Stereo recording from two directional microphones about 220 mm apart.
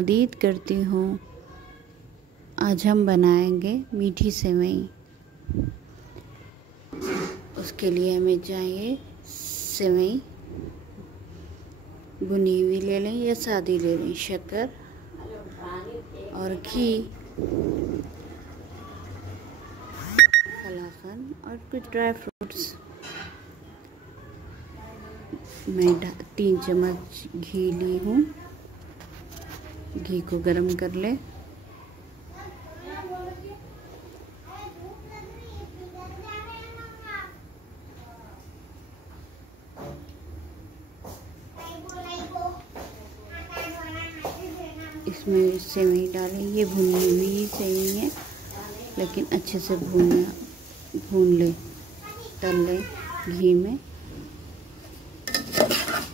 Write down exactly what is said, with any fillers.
उम्मीद करती हूँ। आज हम बनाएंगे मीठी सेवई। उसके लिए हमें चाहिए सेवई, भुनी हुई ले लें या सादी ले लें, शक्कर और घी, कलाकंद और कुछ ड्राई फ्रूट्स। मैं तीन चम्मच घी ली हूँ। घी को गरम कर ले। इसमें सेवई डालें। ये भुनी हुई सेवई है, लेकिन अच्छे से भून भून ले, तल ले घी में।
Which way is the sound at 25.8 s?
40° right (ahead or behind).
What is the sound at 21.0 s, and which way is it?
A woman's voice, 40° right (ahead or behind).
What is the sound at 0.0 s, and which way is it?
Speech, 45° right (ahead or behind).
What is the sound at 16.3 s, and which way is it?
A woman's voice, 40° right (ahead or behind).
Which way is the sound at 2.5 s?
40° right (ahead or behind).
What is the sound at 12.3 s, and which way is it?
A woman's voice, 40° right (ahead or behind).